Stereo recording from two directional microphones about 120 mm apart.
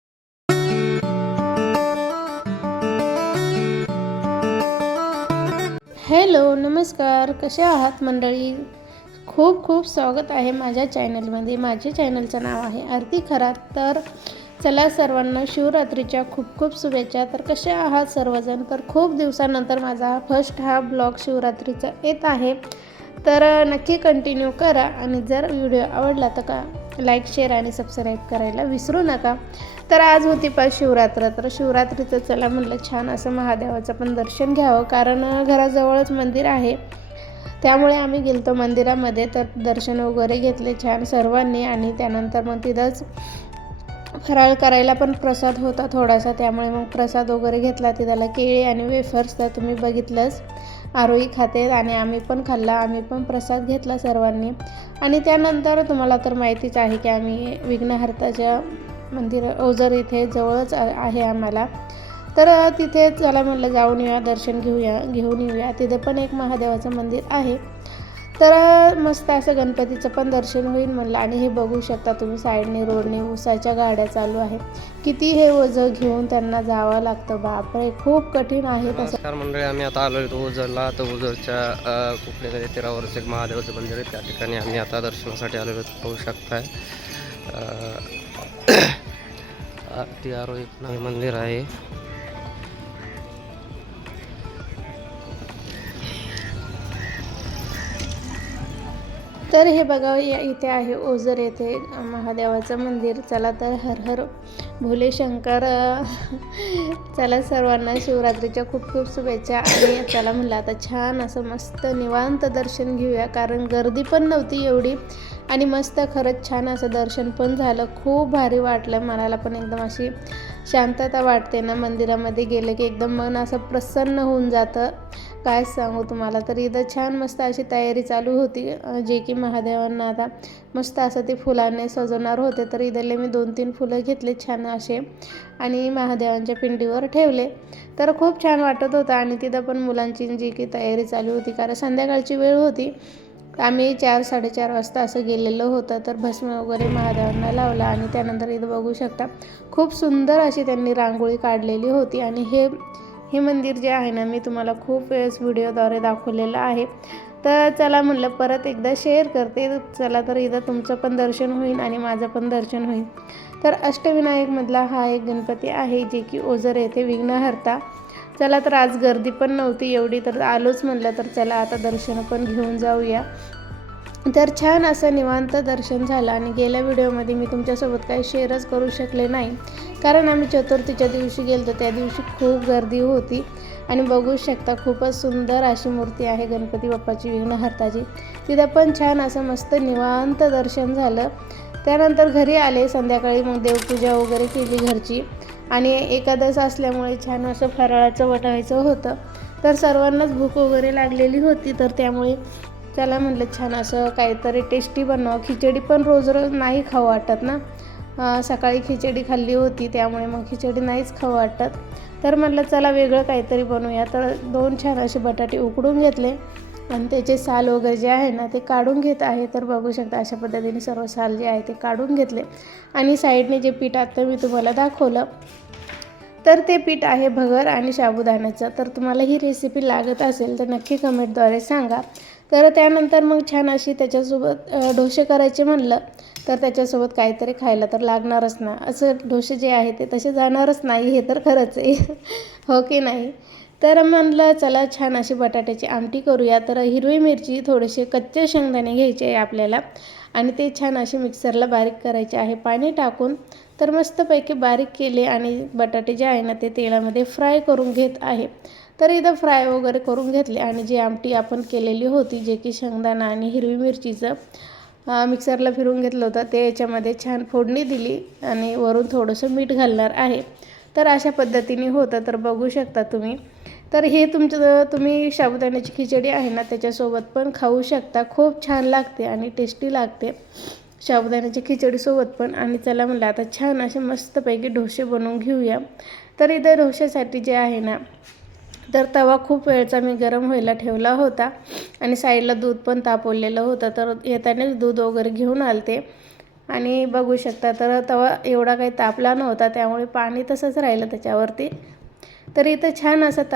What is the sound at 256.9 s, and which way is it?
A woman's voice, 45° right (ahead or behind).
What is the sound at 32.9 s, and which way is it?
A woman's voice, 30° right (ahead or behind).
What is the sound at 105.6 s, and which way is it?
Speech, 40° right (ahead or behind).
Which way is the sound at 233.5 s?
40° right (ahead or behind).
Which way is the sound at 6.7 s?
35° right (ahead or behind).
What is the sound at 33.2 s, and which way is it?
A woman's voice, 20° right (ahead or behind).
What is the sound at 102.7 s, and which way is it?
Speech, 20° right (ahead or behind).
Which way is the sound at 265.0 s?
35° right (ahead or behind).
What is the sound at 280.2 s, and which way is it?
A woman's voice, 35° right (ahead or behind).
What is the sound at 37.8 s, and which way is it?
A woman's voice, 35° right (ahead or behind).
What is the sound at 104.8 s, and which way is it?
A woman's voice, 65° right (ahead or behind).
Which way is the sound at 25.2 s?
20° right (ahead or behind).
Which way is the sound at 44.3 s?
40° right (ahead or behind).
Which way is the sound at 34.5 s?
30° right (ahead or behind).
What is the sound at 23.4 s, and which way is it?
A woman's voice, 10° right (ahead or behind).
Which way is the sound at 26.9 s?
45° right (ahead or behind).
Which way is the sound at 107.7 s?
40° right (ahead or behind).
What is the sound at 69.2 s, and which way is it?
A woman's voice, 45° right (ahead or behind).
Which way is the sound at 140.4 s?
25° right (ahead or behind).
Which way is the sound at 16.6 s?
30° right (ahead or behind).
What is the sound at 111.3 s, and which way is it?
Speech, 25° right (ahead or behind).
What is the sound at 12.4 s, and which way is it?
A woman's voice, 20° right (ahead or behind).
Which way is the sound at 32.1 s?
45° right (ahead or behind).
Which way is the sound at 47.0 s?
30° right (ahead or behind).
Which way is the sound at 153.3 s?
15° right (ahead or behind).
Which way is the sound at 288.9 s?
45° right (ahead or behind).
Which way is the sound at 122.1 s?
30° right (ahead or behind).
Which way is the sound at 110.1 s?
40° right (ahead or behind).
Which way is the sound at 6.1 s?
45° right (ahead or behind).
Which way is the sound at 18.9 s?
30° right (ahead or behind).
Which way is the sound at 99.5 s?
40° right (ahead or behind).